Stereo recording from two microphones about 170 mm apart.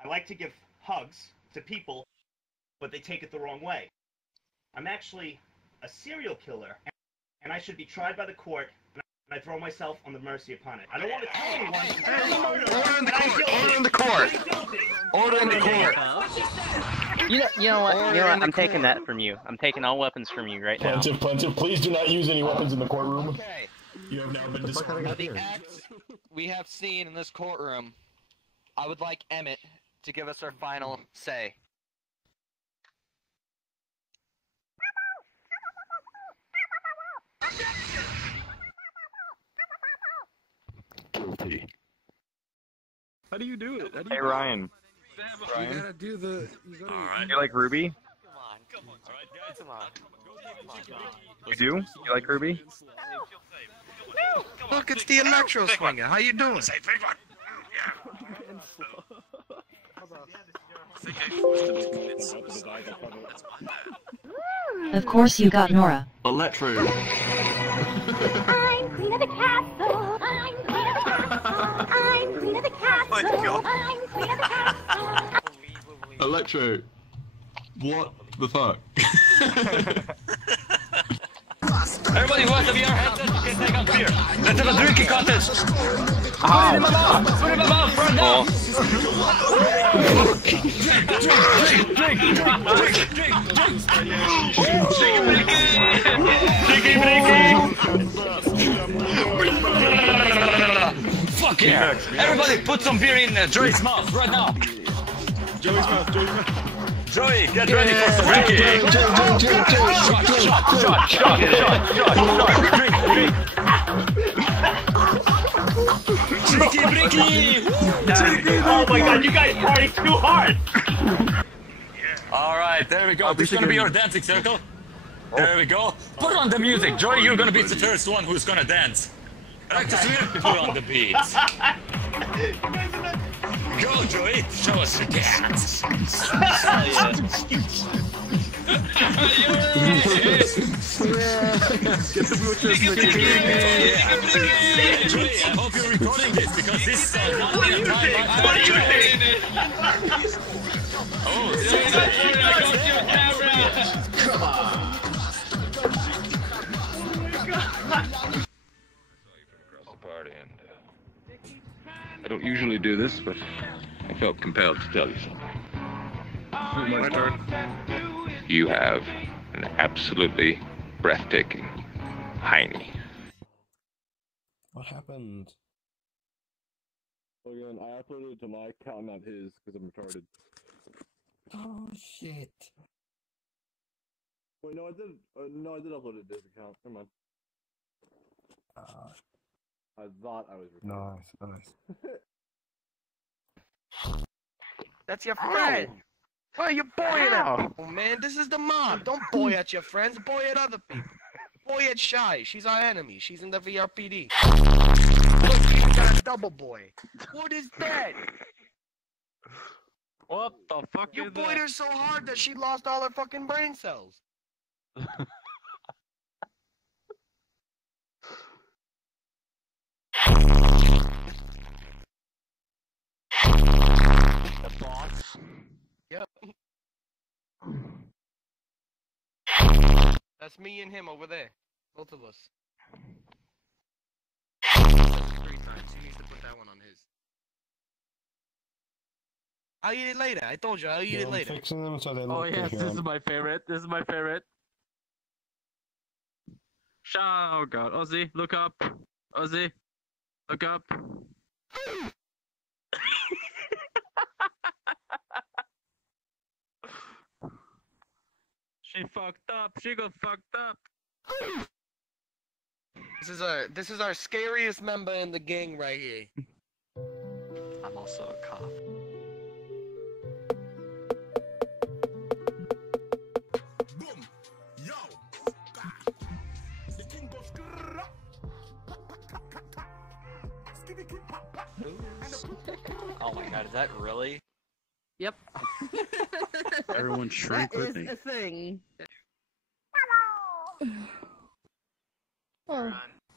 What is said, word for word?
I like to give hugs to people, but they take it the wrong way. I'm actually a serial killer, and I should be tried by the court, and I throw myself on the mercy upon it. I don't want to tell anyone. Order in the court! Order in the court! Order in the court! You know, you know what? You know what? I'm taking that from you. I'm taking all weapons from you right now. Plaintiff, plaintiff, please do not use any weapons in the courtroom. Okay. You have now been disarmed. Now, the acts we have seen in this courtroom, I would like Emmett to give us our final say. Guilty. How do you do it? How do you hey do Ryan. It? Ryan. You gotta do the. You gotta. All right. You like Ruby? Come on, come on, all right, guys. Come on. Come on. You do? You like Ruby? No. Look, it's the electro swinger. How you doing? Say big one. Yeah. I think I forced him to commit suicide. That's my bad. Of course you got Nora. Electro. I'm queen of the castle. I'm queen of the castle. I'm queen of the castle. Oh my God. I'm queen of the castle. Electro. What the fuck? Everybody who wants to be our headsets, you can take up beer. Let's have a drinking contest. Put it in my mouth. Put it in my mouth. Burn down. Drink, drink, drink, drink, drink, drink. Shaky breaking. Fuck yeah. Everybody put some beer in uh, Joey's mouth right now. Joey's mouth, Joey's mouth. Joey, get ready for some drinking! Shot, shot, shot, shot, shot, shot, drink, drink! Drinky, drinky! Oh my God, you guys party too hard! Alright, there we go. This is gonna be your dancing circle. There we go. Put on the music. Joey, you're gonna be the first one who's gonna dance. I like to see you put on the beat. Go, Joey! Show us your dance! Get the Bluetooth! Joey, I hope you're recording this because this is uh, not what in a time. What do you think? Oh, so come on! I don't usually do this, but I felt compelled to tell you something. My turn. You have an absolutely breathtaking hiney. What happened? Again, I uploaded it to my account, not his, because I'm retarded. Oh shit. Wait, no, I did. Uh, no, I did upload it to his account. Never mind. Uh. I thought I was retarded. Nice, nice. That's your friend! Oh. Why are you boying out? Oh man, this is the mob! Don't boy at your friends, boy at other people. Boy at Shy, she's our enemy, she's in the V R P D. Look, you got a double boy. What is that? What the fuck you is that? You boyed her so hard that she lost all her fucking brain cells. The boss. Yep. That's me and him over there. Both of us. Three times. He needs to put that one on his. I'll eat it later. I told you. I'll eat yeah, it I'm later. Fixing them so they look oh yes, this is my favorite. This is my favorite. Oh god, Ozzy, look up. Ozzy, look up. She fucked up. She got fucked up. This is our this is our scariest member in the gang right here. I'm also a cop. Boom. Yo. The king goes oh my god, is that really? Yep. Everyone shrink with me. That is a thing. Oh.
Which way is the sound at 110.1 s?
35° right (ahead or behind).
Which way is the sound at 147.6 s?
10° right (ahead or behind).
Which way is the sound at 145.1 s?
40° right (ahead or behind).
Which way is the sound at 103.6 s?
20° left (ahead or behind).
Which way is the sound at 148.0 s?
5° left (ahead or behind).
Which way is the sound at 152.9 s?
45° left (ahead or behind).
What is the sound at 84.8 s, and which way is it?
Speech, 10° right (ahead or behind).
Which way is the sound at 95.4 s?
Centre (ahead or behind).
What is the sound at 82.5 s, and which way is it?
Speech, 30° left (ahead or behind).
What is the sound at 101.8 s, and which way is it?
A man's voice, 5° right (ahead or behind).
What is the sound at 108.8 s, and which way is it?
Speech, 25° right (ahead or behind).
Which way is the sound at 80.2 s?
40° right (ahead or behind).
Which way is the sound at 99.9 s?
10° right (ahead or behind).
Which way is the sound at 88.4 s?
25° left (ahead or behind).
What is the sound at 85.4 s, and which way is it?
Speech, 20° left (ahead or behind).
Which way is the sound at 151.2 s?
25° right (ahead or behind).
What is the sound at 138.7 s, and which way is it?
Music, 45° left (ahead or behind).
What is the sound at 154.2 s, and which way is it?
Speech, 25° right (ahead or behind).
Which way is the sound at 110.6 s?
15° right (ahead or behind).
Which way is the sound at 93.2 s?
35° right (ahead or behind).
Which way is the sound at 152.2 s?
50° left (ahead or behind).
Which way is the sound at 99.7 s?
20° right (ahead or behind).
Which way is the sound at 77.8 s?
45° left (ahead or behind).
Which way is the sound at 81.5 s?
15° left (ahead or behind).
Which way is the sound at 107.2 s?
15° left (ahead or behind).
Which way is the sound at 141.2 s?
25° left (ahead or behind).